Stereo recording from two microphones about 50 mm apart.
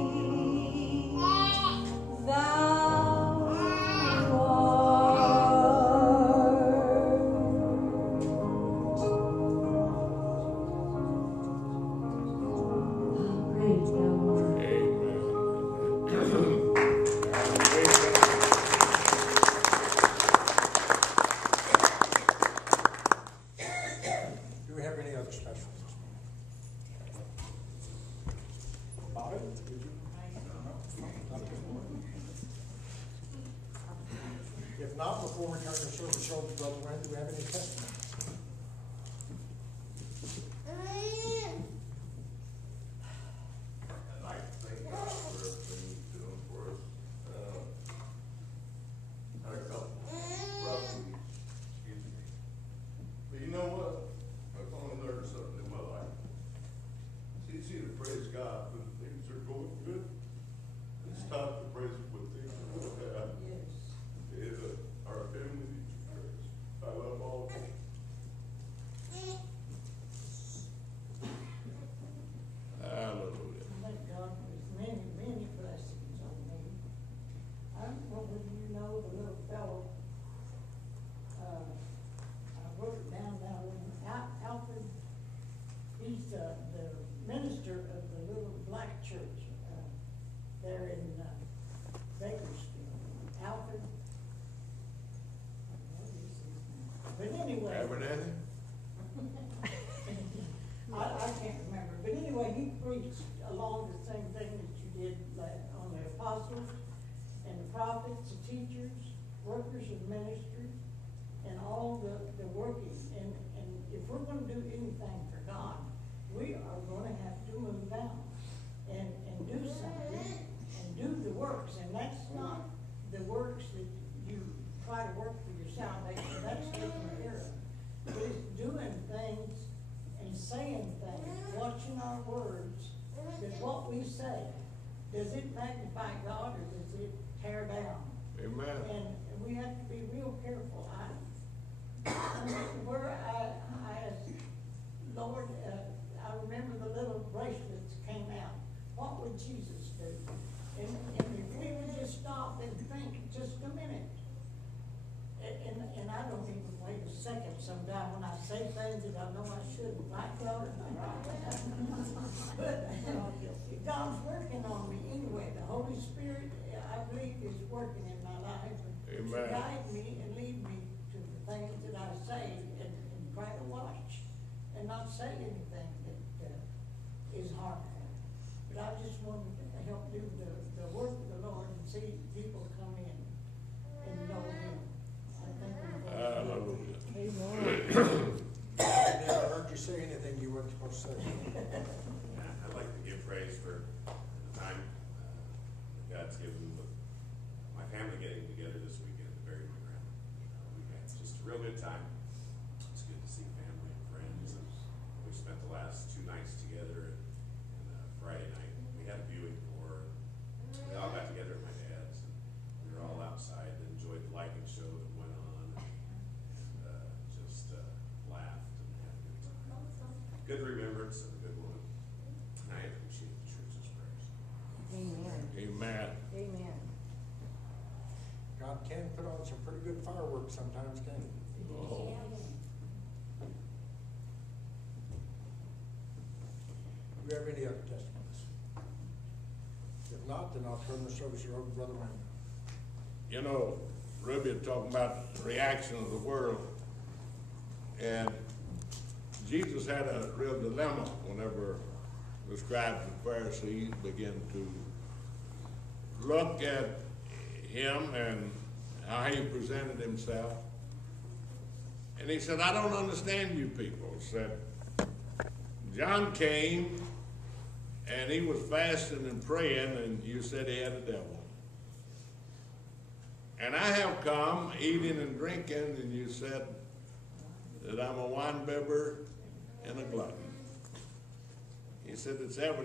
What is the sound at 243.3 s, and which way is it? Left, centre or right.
A man's voice, left.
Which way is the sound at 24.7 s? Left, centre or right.
Centre.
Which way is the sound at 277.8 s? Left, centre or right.
Centre.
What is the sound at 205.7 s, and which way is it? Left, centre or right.
Speech, right.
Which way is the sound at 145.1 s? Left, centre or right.
Right.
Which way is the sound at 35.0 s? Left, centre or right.
Centre.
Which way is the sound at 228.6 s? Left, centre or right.
Centre.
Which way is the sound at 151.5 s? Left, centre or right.
Right.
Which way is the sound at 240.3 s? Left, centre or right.
Centre.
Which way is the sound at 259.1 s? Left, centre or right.
Centre.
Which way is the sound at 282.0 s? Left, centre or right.
Centre.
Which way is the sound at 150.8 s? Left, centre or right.
Centre.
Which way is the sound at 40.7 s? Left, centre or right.
Right.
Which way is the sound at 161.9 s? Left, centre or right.
Right.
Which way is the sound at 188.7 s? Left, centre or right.
Right.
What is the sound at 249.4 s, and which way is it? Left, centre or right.
A man's voice, centre.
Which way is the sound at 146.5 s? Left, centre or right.
Centre.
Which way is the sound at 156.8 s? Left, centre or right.
Right.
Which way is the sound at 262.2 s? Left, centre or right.
Centre.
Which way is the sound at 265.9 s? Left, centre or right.
Centre.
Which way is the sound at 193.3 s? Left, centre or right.
Right.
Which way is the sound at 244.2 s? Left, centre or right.
Centre.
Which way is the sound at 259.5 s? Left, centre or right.
Centre.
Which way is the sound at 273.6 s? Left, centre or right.
Centre.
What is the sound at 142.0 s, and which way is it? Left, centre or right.
Cough, right.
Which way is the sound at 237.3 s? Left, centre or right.
Centre.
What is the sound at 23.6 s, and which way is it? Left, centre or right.
Music, centre.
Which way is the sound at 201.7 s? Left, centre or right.
Right.